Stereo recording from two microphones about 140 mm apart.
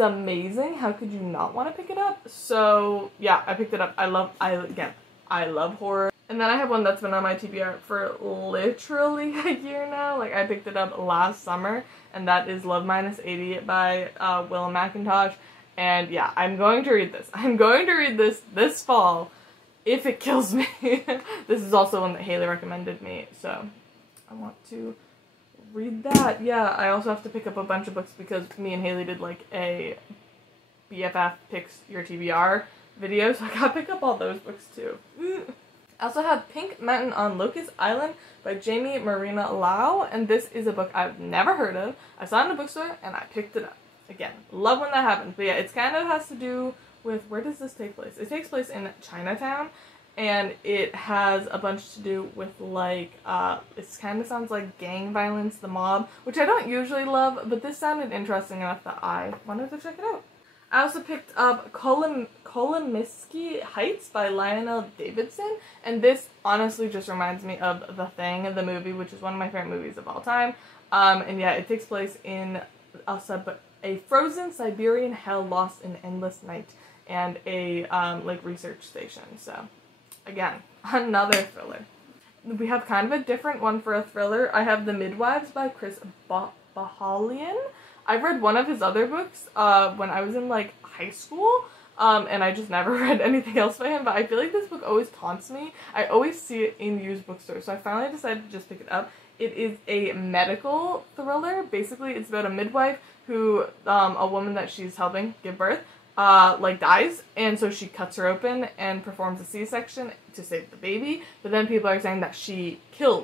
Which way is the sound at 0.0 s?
30° right (ahead or behind).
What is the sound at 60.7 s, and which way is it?
Speech, 5° right (ahead or behind).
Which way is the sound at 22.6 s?
10° right (ahead or behind).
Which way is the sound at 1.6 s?
15° right (ahead or behind).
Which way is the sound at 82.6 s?
10° right (ahead or behind).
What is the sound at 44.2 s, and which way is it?
Speech, 5° right (ahead or behind).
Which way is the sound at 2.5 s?
5° right (ahead or behind).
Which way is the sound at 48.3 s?
5° right (ahead or behind).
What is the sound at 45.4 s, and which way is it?
Speech, 5° right (ahead or behind).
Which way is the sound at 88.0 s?
10° right (ahead or behind).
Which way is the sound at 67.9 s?
5° right (ahead or behind).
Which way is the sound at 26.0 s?
Centre (ahead or behind).